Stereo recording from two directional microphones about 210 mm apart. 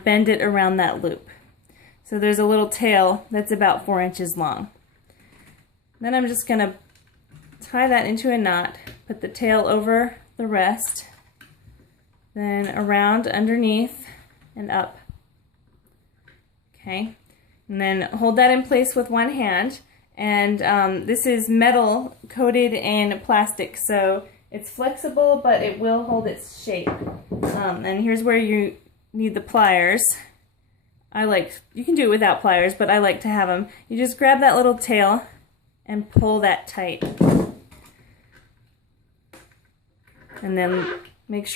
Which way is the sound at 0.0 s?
45° left (ahead or behind).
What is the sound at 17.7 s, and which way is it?
Speech, 45° left (ahead or behind).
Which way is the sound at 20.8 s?
45° left (ahead or behind).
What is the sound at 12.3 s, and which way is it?
Speech, 45° left (ahead or behind).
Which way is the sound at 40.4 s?
50° left (ahead or behind).